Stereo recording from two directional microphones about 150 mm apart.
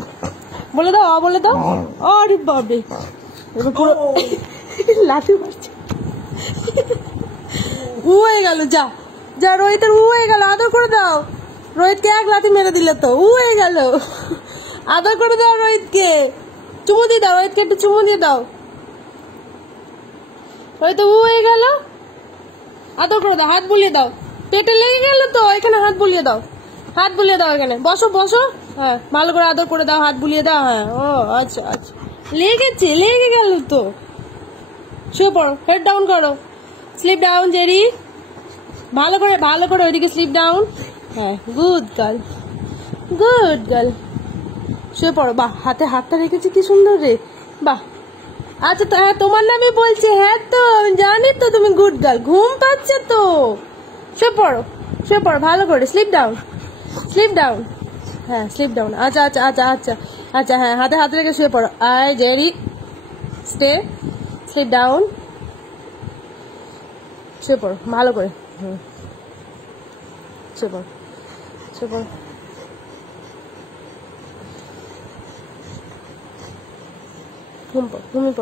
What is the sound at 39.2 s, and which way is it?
A woman's voice, 40° left (ahead or behind).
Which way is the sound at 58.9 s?
25° left (ahead or behind).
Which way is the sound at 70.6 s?
25° left (ahead or behind).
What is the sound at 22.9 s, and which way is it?
A woman's voice, 35° left (ahead or behind).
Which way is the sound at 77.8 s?
10° left (ahead or behind).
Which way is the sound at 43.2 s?
30° left (ahead or behind).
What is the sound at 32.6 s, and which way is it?
A woman's voice, 40° left (ahead or behind).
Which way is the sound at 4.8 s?
20° left (ahead or behind).